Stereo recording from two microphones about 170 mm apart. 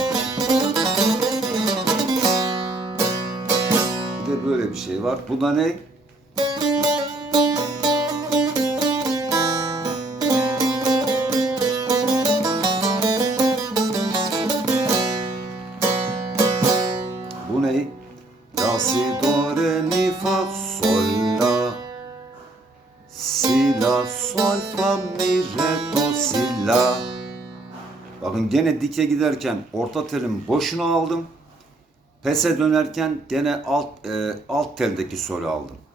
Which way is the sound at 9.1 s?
20° right (ahead or behind).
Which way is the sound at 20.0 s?
Centre (ahead or behind).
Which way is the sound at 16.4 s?
20° right (ahead or behind).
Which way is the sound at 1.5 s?
20° right (ahead or behind).